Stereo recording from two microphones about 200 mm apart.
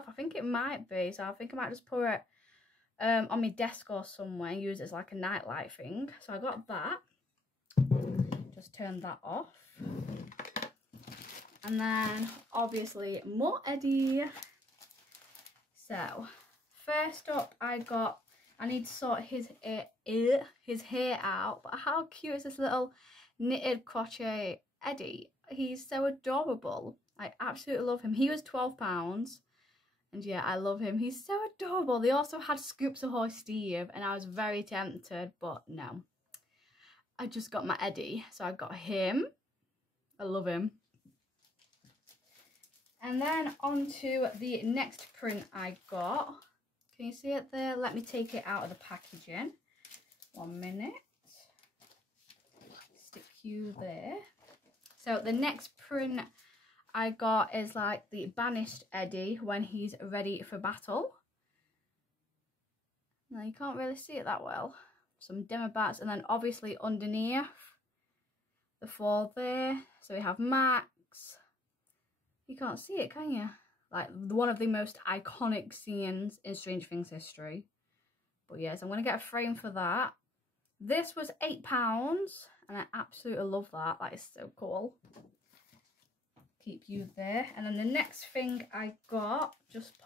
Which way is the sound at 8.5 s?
10° left (ahead or behind).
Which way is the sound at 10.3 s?
40° left (ahead or behind).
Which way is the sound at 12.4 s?
15° right (ahead or behind).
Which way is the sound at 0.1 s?
5° left (ahead or behind).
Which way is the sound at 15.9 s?
10° left (ahead or behind).